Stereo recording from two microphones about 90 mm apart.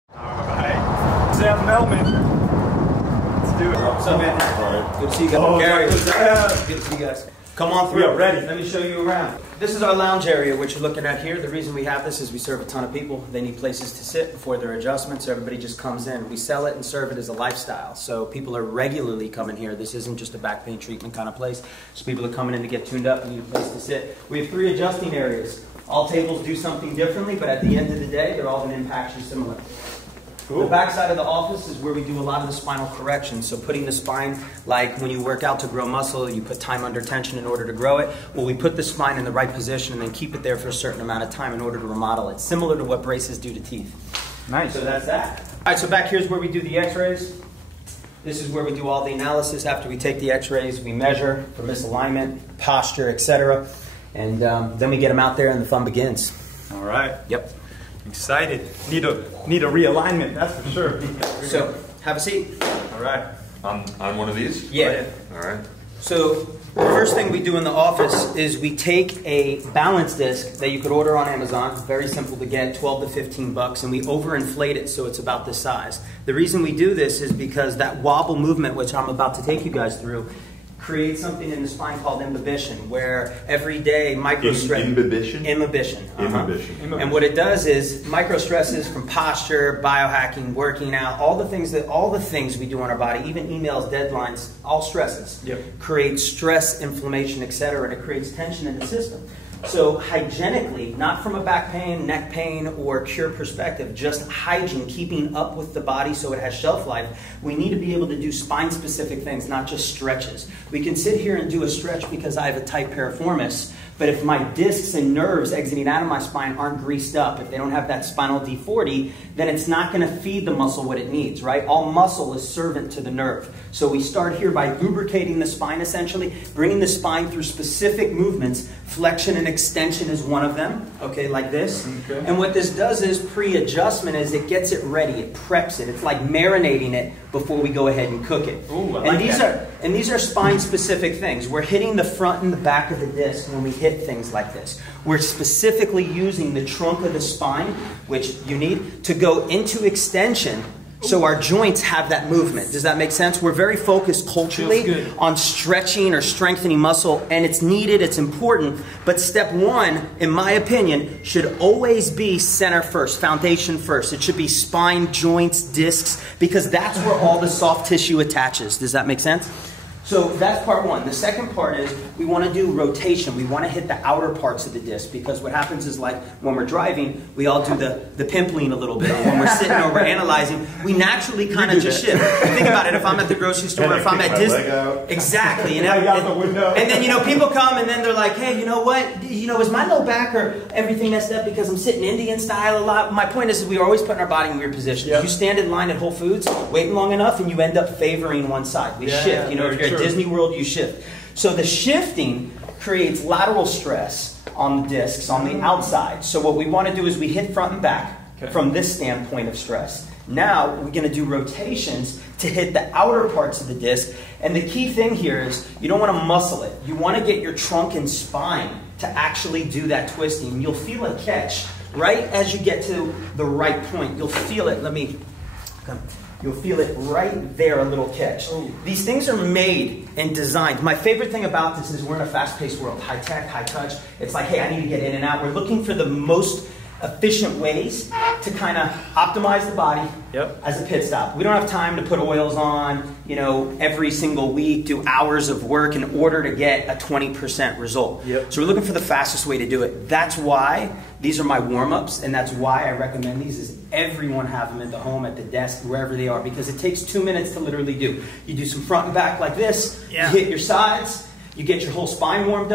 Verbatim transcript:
Alright. Sam Melman. Let's do it. What's up, man? Good to see you guys. Oh, Gary. Good to see you guys. Come on through. We are ready. Let me show you around. This is our lounge area, which you're looking at here. The reason we have this is we serve a ton of people. They need places to sit before their adjustments, so everybody just comes in. We sell it and serve it as a lifestyle. So people are regularly coming here. This isn't just a back pain treatment kind of place. So people are coming in to get tuned up and need a place to sit. We have three adjusting areas. All tables do something differently, but at the end of the day, they're all going to impact you similar. Cool. The back side of the office is where we do a lot of the spinal correction. So putting the spine, like when you work out to grow muscle, you put time under tension in order to grow it. Well, we put the spine in the right position and then keep it there for a certain amount of time in order to remodel it, similar to what braces do to teeth. Nice. So that's that. All right, so back here's where we do the x-rays. This is where we do all the analysis. After we take the x-rays, we measure for misalignment, posture, et cetera. And um, then we get them out there and the fun begins. All right. Yep. Excited. Need a need a realignment, that's for sure. So, have a seat. All right. On, on one of these? Yeah. All right. So, the first thing we do in the office is we take a balance disc that you could order on Amazon, very simple to get, twelve to fifteen bucks, and we overinflate it so it's about this size. The reason we do this is because that wobble movement, which I'm about to take you guys through, create something in the spine called imbibition, where every day micro stress. Imbibition? Imbibition. Uh-huh. Imbibition. And what it does is micro stresses from posture, biohacking, working out, all the things that all the things we do on our body, even emails, deadlines, all stresses, yep. create stress, inflammation, et cetera, and it creates tension in the system. So hygienically, not from a back pain, neck pain, or cure perspective, just hygiene, keeping up with the body so it has shelf life, we need to be able to do spine-specific things, not just stretches. We can sit here and do a stretch because I have a tight piriformis, but if my discs and nerves exiting out of my spine aren't greased up, if they don't have that spinal D forty, then it's not going to feed the muscle what it needs, right? All muscle is servant to the nerve. So we start here by lubricating the spine, essentially, bringing the spine through specific movements. Flexion and extension is one of them, okay, like this. Okay. And what this does is pre-adjustment is it gets it ready, it preps it. It's like marinating it before we go ahead and cook it. Ooh, I like and these that. are and these are spine-specific things. We're hitting the front and the back of the disc when we hit things like this. We're specifically using the trunk of the spine, which you need, to go into extension so our joints have that movement. Does that make sense? We're very focused culturally on stretching or strengthening muscle, and it's needed, it's important, but step one, in my opinion, should always be center first, foundation first. It should be spine, joints, discs, because that's where all the soft tissue attaches. Does that make sense? So that's part one. The second part is we want to do rotation. We want to hit the outer parts of the disc, because what happens is, like when we're driving, we all do the, the pimpling a little bit. When we're sitting or we're analyzing, we naturally kind of just shift. Think about it. If I'm at the grocery store, if I'm at Disney, exactly. And, and, and then, you know, people come and then they're like, hey, you know what? You know, is my low back or everything messed up because I'm sitting Indian style a lot? My point is, is we are always putting our body in weird positions. Yep. You stand in line at Whole Foods, waiting long enough, and you end up favoring one side. We yeah, shift. You know, if you're at Disney World, you shift. So the shifting creates lateral stress on the discs on the outside. So what we want to do is we hit front and back okay. from this standpoint of stress. Now we're going to do rotations to hit the outer parts of the disc. And the key thing here is you don't want to muscle it. You want to get your trunk and spine to actually do that twisting. You'll feel a catch right as you get to the right point. You'll feel it. Let me come. You'll feel it right there, a little catch. Ooh. These things are made and designed. My favorite thing about this is we're in a fast-paced world. High tech, high touch. It's like, hey, I need to get in and out. We're looking for the most efficient ways to kind of optimize the body yep. as a pit stop. We don't have time to put oils on, you know, every single week, do hours of work in order to get a twenty percent result. Yep. So we're looking for the fastest way to do it. That's why these are my warm-ups, and that's why I recommend these is everyone have them at the home, at the desk, wherever they are, because it takes two minutes to literally do. You do some front and back like this, yeah. you hit your sides, you get your whole spine warmed up.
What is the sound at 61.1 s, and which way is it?
Speech, centre (ahead or behind).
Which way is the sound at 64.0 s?
20° left (ahead or behind).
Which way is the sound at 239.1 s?
10° left (ahead or behind).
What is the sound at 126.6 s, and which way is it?
Speech, centre (ahead or behind).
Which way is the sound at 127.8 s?
5° right (ahead or behind).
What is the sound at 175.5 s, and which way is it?
A man's voice, 10° left (ahead or behind).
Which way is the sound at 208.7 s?
20° left (ahead or behind).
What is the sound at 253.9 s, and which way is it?
A man's voice, 20° left (ahead or behind).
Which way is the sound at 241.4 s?
10° left (ahead or behind).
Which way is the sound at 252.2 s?
15° left (ahead or behind).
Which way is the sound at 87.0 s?
5° right (ahead or behind).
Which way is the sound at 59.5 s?
25° left (ahead or behind).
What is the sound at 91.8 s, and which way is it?
Speech, centre (ahead or behind).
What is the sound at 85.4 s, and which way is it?
Speech, 5° right (ahead or behind).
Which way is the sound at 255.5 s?
15° left (ahead or behind).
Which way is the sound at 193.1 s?
5° right (ahead or behind).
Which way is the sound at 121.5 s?
5° right (ahead or behind).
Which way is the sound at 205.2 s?
10° left (ahead or behind).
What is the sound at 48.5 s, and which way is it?
Speech, centre (ahead or behind).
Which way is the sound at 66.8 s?
5° left (ahead or behind).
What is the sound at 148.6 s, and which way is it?
Speech, 5° right (ahead or behind).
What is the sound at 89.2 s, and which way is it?
Speech, 10° right (ahead or behind).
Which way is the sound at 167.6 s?
Centre (ahead or behind).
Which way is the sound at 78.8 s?
25° right (ahead or behind).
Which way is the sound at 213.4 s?
5° left (ahead or behind).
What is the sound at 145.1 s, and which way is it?
Speech, 10° right (ahead or behind).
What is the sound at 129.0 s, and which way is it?
Speech, 10° right (ahead or behind).